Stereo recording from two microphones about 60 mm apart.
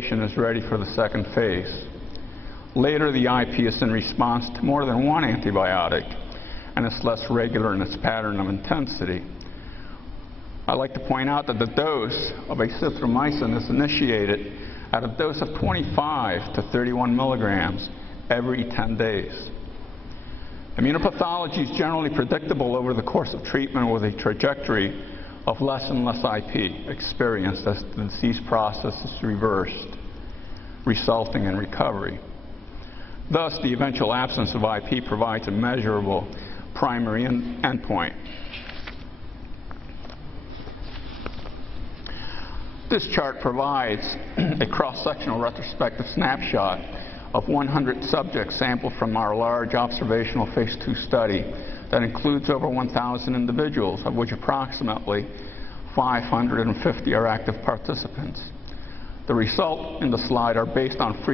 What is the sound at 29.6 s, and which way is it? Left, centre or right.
A man's voice, left.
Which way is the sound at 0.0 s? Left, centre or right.
Left.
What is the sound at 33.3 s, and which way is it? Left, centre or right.
A man's voice, left.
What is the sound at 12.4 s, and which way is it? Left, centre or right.
A man's voice, left.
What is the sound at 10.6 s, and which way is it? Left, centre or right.
A man's voice, left.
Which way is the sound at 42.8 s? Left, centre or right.
Left.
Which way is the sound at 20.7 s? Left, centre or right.
Left.